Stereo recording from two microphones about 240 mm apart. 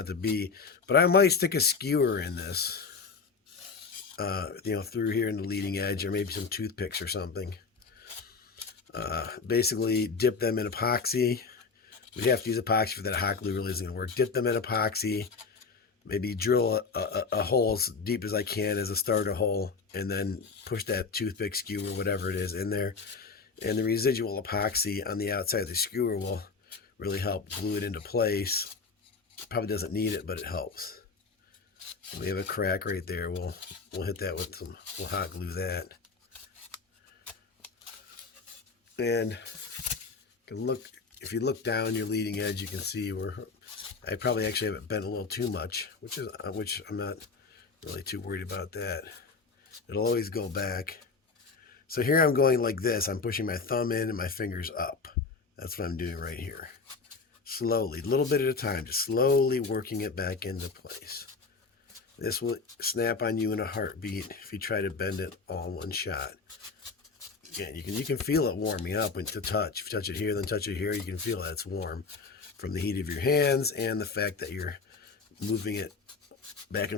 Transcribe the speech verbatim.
to be, but I might stick a skewer in this, uh, you know, through here in the leading edge, or maybe some toothpicks or something. Uh, basically dip them in epoxy. We have to use epoxy for that. Hot glue really isn't going to work. Dip them in epoxy, maybe drill a, a, a hole as deep as I can as a starter hole, and then push that toothpick, skewer, whatever it is in there. And the residual epoxy on the outside of the skewer will really help glue it into place. Probably doesn't need it, but it helps. So we have a crack right there. We'll we'll hit that with some, we'll hot glue that. And you can look, if you look down your leading edge, you can see where I probably actually have it bent a little too much, which is which I'm not really too worried about that. It'll always go back. So here I'm going like this. I'm pushing my thumb in and my fingers up. That's what I'm doing right here. Slowly, a little bit at a time, just slowly working it back into place. This will snap on you in a heartbeat if you try to bend it all in one shot. Again, you can you can feel it warming up when to touch. If you touch it here, then touch it here, you can feel that it's warm from the heat of your hands and the fact that you're moving it back and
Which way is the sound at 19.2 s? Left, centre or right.
Left.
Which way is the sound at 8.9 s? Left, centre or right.
Left.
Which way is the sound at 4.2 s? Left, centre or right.
Left.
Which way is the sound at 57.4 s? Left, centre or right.
Left.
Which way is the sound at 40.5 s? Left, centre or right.
Left.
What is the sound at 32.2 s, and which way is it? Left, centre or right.
Speech, left.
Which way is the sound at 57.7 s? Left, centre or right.
Left.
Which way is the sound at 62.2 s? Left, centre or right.
Left.